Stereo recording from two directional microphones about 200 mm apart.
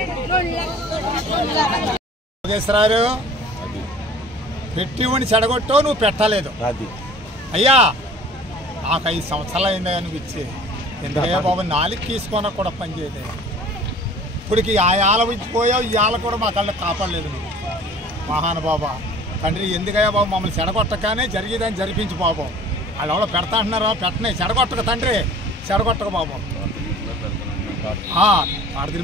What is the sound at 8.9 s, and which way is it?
Speech, 30° right (ahead or behind).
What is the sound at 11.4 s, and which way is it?
Speech, 30° right (ahead or behind).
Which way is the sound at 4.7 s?
30° right (ahead or behind).